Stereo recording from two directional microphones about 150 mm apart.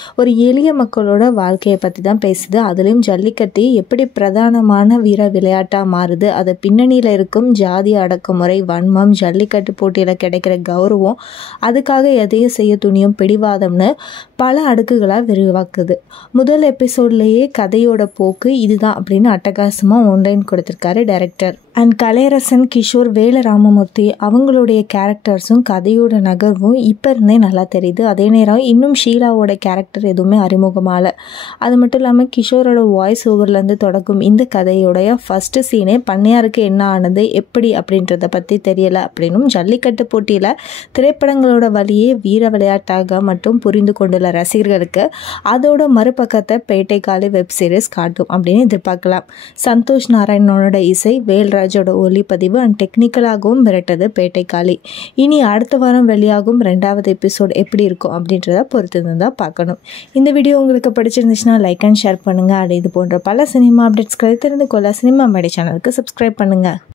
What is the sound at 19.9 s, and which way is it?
Speech, 15° left (ahead or behind).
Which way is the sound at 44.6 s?
45° left (ahead or behind).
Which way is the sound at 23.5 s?
30° left (ahead or behind).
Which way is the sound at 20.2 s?
35° left (ahead or behind).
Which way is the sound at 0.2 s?
30° left (ahead or behind).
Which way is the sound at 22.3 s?
40° left (ahead or behind).